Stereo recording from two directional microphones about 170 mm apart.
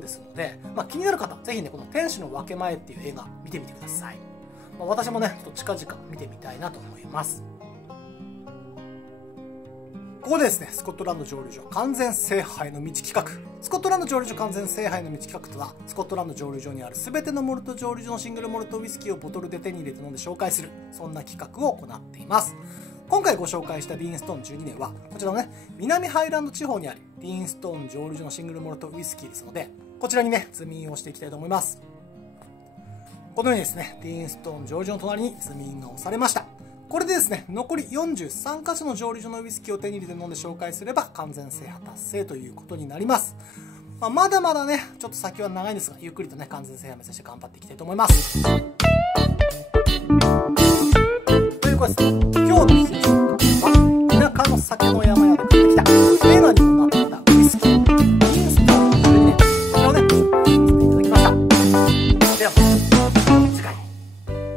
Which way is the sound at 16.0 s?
20° left (ahead or behind).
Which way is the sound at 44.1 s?
20° left (ahead or behind).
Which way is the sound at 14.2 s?
15° left (ahead or behind).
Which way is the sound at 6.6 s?
10° left (ahead or behind).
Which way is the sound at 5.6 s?
10° right (ahead or behind).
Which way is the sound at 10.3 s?
Centre (ahead or behind).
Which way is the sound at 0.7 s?
5° left (ahead or behind).